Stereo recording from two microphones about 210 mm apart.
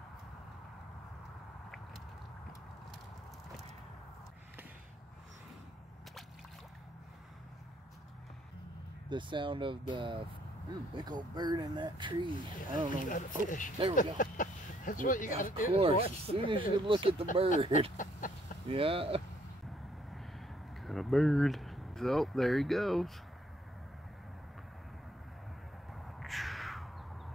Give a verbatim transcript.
The sound of the big old bird in that tree. I don't know. Oh, there we go. That's what you got to do. Of course, as soon as you look at the bird. Yeah. Got a bird. So there he goes.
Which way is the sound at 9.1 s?
25° right (ahead or behind).